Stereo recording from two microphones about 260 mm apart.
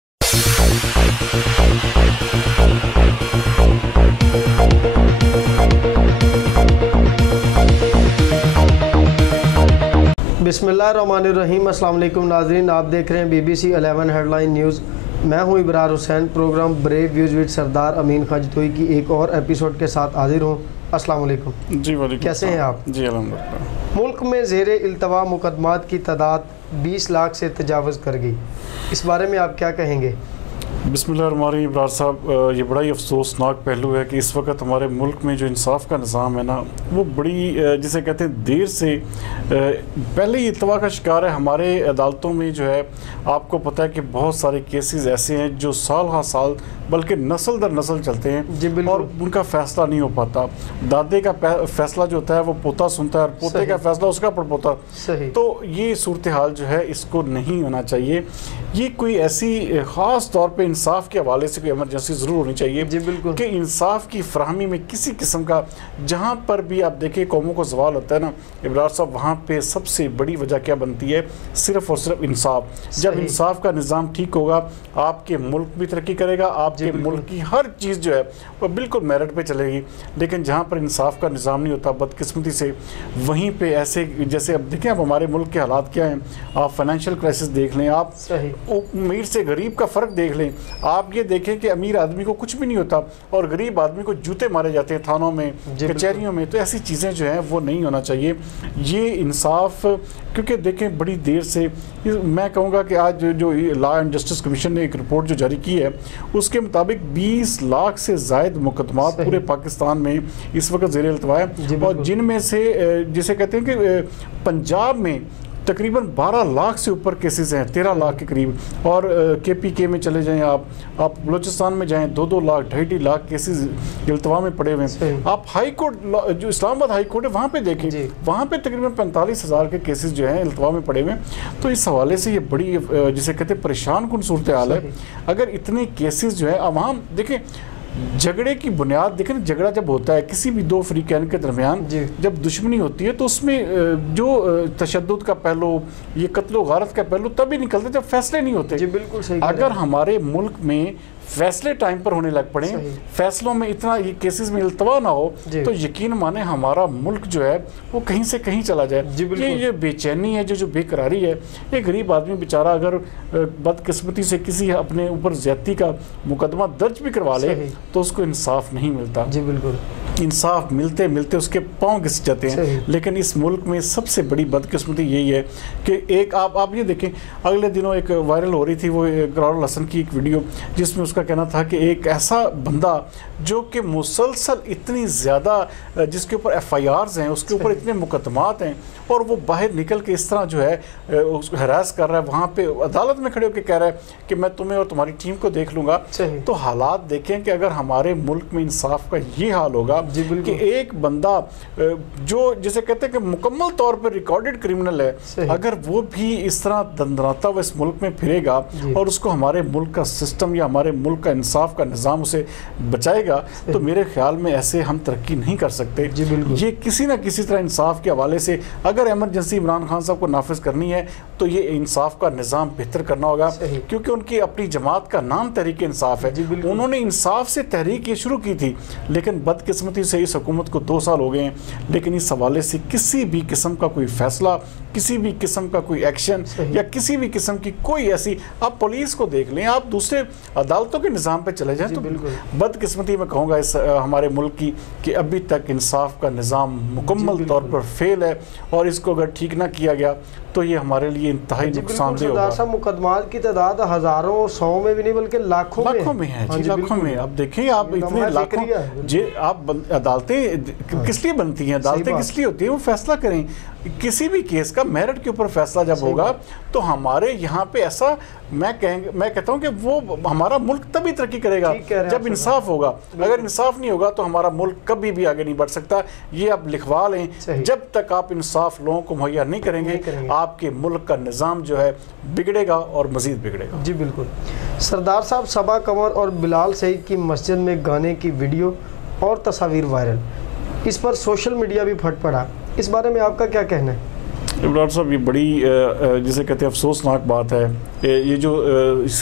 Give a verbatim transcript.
बिस्मिल्लाहिर्रहमानिर्रहीम। अस्सलाम वालेकुम नाज़रीन, आप देख रहे हैं बीबीसी इलेवन हेडलाइन न्यूज़। मैं हूं Ibrar Hussain. Programme brave views with सरदार अमीन खां जतोई की एक और एपिसोड के साथ हाजिर हूं। अस्सलाम वालेकुम। जी वालेकुम। कैसे हैं आप? जी अल्हम्दुलिल्लाह। मुल्क में ज़ेरे इल्तवा मुकदमात की तादाद बीस लाख से तजावज़ कर गई, इस बारे में आप क्या कहेंगे? बिस्मिल्लाहिर्रहमानिर्रहीम। इब्रार साहब, ये बड़ा ही अफसोसनाक पहलू है कि इस वक्त हमारे मुल्क में जो इंसाफ का निज़ाम है ना, वो बड़ी जिसे कहते हैं देर से पहले ही इल्तवा का शिकार है। हमारे अदालतों में जो है आपको पता है कि बहुत सारे केसेस ऐसे हैं जो साल हा साल बल्कि नस्ल दर नस्ल चलते हैं और उनका फ़ैसला नहीं हो पाता। दादे का फ़ैसला जो होता है वो पोता सुनता है और पोते का फ़ैसला उसका पड़पोता। तो ये सूरत हाल जो है इसको नहीं होना चाहिए। ये कोई ऐसी ख़ास तौर पे इंसाफ के हवाले से कोई एमरजेंसी ज़रूर होनी चाहिए जी बिल्कुल, कि इंसाफ की फराहमी में किसी किस्म का जहाँ पर भी आप देखें कौमों को सवाल होता है ना इब्रार साहब, वहाँ पे सबसे बड़ी वजह क्या बनती है? सिर्फ और सिर्फ इंसाफ। जब इंसाफ का निज़ाम ठीक होगा आपके मुल्क भी तरक्की करेगा, आपके मुल्क की हर चीज़ जो है वो बिल्कुल मेरिट पे चलेगी। लेकिन जहाँ पर इंसाफ का निज़ाम नहीं होता बदकिस्मती से, वहीं पे ऐसे जैसे अब देखें अब हमारे मुल्क के हालात क्या हैं। आप फाइनेंशियल क्राइसिस देख लें, आप अमीर से गरीब का फ़र्क देख लें। आप ये देखें कि अमीर आदमी को कुछ भी नहीं होता और गरीब आदमी को जूते मारे जाते हैं थानों में, कचहरियों में। तो ऐसी चीज़ें जो हैं वो नहीं होना चाहिए। ये इंसाफ क्योंकि देखें बड़ी देर से, मैं कहूँगा कि आज जो लॉ एंड जस्टिस कमीशन ने एक रिपोर्ट जो जारी की है उसके मुताबिक बीस लाख से ज़ायद मुकदमात पूरे पाकिस्तान में इस वक्त ज़ेरे इल्तवा है और जिनमें से जिसे कहते हैं कि पंजाब में तकरीबन बारह लाख से ऊपर केसेस हैं, तेरह लाख के करीब। और के पी के में चले जाएं आप आप बलूचिस्तान में जाएं, दो दो लाख ढाई ढाई लाख केसेस इल्तवा में पड़े हुए हैं। आप हाई कोर्ट जो इस्लामाबाद हाई कोर्ट है वहाँ पे देखें, वहाँ पे तकरीबन पैंतालीस हज़ार के केसेस जो हैं इल्तवा में पड़े हुए हैं। तो इस हवाले से ये बड़ी जिसे कहते हैं परेशान कुन सूरत हाल है। अगर इतने केसेस जो है अब वहाँ देखें झगड़े की बुनियाद देखें, झगड़ा जब होता है किसी भी दो फरीकैन के दरमियान, जब दुश्मनी होती है तो उसमें जो तशद्दुद का पहलू, ये कत्लो गारत का पहलू तभी निकलते जब फैसले नहीं होते। जी बिल्कुल सही। अगर हमारे मुल्क में फैसले टाइम पर होने लग पड़े, फैसलों में इतना ये केसेस में इल्तवा ना हो, तो यकीन माने हमारा मुल्क जो है वो कहीं से कहीं चला जाए। ये ये बेचैनी है, जो जो बेकरारी है, ये गरीब आदमी बेचारा अगर बदकिस्मती से किसी अपने ऊपर ज्यादती का मुकदमा दर्ज भी करवा ले तो उसको इंसाफ नहीं मिलता। जी बिल्कुल। इंसाफ मिलते मिलते उसके पाँव घिस जाते हैं। लेकिन इस मुल्क में सबसे बड़ी बदकिस्मती यही है कि एक आप आप ये देखें, अगले दिनों एक वायरल हो रही थी वो गरारुल हसन की एक वीडियो जिसमें उसका कहना था कि एक ऐसा बंदा जो कि मुसलसल इतनी ज़्यादा जिसके ऊपर एफ आई आर्स हैं, उसके ऊपर इतने मुकदमात हैं और वो बाहर निकल के इस तरह जो है उसको हरास कर रहा है, वहाँ पे अदालत में खड़े होकर कह रहा है कि मैं तुम्हें और तुम्हारी टीम को देख लूँगा। तो हालात देखें कि अगर हमारे मुल्क में इंसाफ का ये हाल होगा कि एक बंदा जो जिसे कहते हैं कि मुकम्मल तौर पर रिकॉर्डेड क्रिमिनल है, अगर वो भी इस तरह दंदनाता हुआ इस मुल्क में फिरेगा और उसको हमारे मुल्क का सिस्टम या हमारे मुल्क का इंसाफ का निज़ाम उसे बचाएगा, तो मेरे ख्याल में ऐसे हम तरक्की नहीं कर सकते। ये किसी ना किसी तरह इंसाफ के हवाले से अगर एमरजेंसी इमरान खान साहब को नाफिज करनी है तो ये इंसाफ का निज़ाम बेहतर करना होगा, क्योंकि उनकी अपनी जमात का नाम तहरीक इंसाफ है। उन्होंने इंसाफ से तहरीक ये शुरू की थी, लेकिन बदकिस्मती से इस हुकूमत को दो साल हो गए हैं, लेकिन इस हवाले से किसी भी किस्म का कोई फैसला, किसी भी किस्म का कोई एक्शन या किसी भी किस्म की कोई ऐसी, आप पुलिस को देख लें, आप दूसरे अदालतों के निज़ाम पे चले जाएं, तो बदकिस्मती मैं कहूँगा इस हमारे मुल्क की कि अभी तक इंसाफ का निज़ाम मुकम्मल तौर पर फेल है और इसको अगर ठीक ना किया गया तो ये हमारे लिए इंतहाई नुकसानदेह होगा। मुकदमात की तादाद हज़ारों, सौ में भी नहीं बल्कि लाखों लाखों में है। जी लाखों में। अब देखें आप इतने लाखों जी आप अदालतें किस लिए बनती हैं, अदालतें किस लिए होती हैं? वो फैसला करें किसी भी केस का मेरिट के ऊपर फैसला जब होगा तो हमारे यहाँ पे ऐसा मैं कहेंगे मैं कहता हूँ कि वो हमारा मुल्क तभी तरक्की करेगा जब इंसाफ होगा। अगर इंसाफ नहीं होगा तो हमारा मुल्क कभी भी आगे नहीं बढ़ सकता। ये आप लिखवा लें, जब तक आप इंसाफ लोगों को मुहैया नहीं करेंगे आपके मुल्क का निज़ाम जो है बिगड़ेगा और मज़ीद बिगड़ेगा। जी बिल्कुल। सरदार साहब, सबा कंवर और बिलाल सईद की मस्जिद में गाने की वीडियो और तस्वीर वायरल, इस पर सोशल मीडिया भी फट पड़ा, इस बारे में आपका क्या कहना है? इब्रार साहब, ये बड़ी जिसे कहते हैं अफसोसनाक बात है। ये जो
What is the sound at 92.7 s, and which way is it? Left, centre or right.
Speech, left.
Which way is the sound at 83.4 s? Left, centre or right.
Centre.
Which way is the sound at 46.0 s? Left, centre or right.
Left.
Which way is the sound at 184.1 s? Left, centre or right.
Left.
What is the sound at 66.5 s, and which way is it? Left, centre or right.
Speech, left.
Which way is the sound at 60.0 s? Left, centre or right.
Left.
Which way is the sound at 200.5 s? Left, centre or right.
Centre.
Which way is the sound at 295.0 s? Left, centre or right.
Centre.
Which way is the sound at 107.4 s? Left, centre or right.
Left.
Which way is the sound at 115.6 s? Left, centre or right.
Left.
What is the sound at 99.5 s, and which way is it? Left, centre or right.
Speech, left.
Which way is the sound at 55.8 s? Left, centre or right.
Centre.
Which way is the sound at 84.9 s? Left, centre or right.
Left.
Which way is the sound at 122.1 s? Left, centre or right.
Left.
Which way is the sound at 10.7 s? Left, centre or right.
Centre.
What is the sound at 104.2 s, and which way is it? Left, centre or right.
Speech, centre.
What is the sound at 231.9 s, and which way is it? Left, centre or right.
A man's voice, left.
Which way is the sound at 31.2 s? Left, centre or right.
Left.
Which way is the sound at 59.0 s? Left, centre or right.
Centre.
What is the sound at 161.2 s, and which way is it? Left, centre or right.
A man's voice, centre.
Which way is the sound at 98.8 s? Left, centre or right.
Centre.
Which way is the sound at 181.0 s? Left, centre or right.
Left.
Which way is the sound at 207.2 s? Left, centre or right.
Left.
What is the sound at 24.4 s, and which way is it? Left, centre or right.
Speech, left.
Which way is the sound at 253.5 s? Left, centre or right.
Left.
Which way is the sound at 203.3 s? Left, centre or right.
Left.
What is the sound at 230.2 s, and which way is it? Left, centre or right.
A man's voice, left.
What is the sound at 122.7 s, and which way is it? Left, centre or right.
Speech, centre.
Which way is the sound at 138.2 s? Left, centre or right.
Centre.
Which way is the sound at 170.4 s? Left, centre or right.
Centre.